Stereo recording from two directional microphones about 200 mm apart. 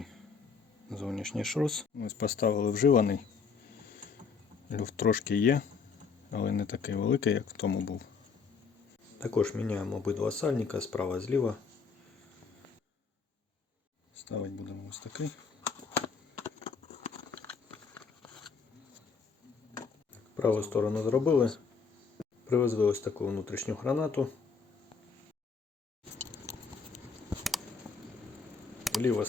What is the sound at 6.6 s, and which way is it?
Speech, 75° left (ahead or behind).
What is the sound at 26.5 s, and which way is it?
Patter, 15° right (ahead or behind).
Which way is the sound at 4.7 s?
45° left (ahead or behind).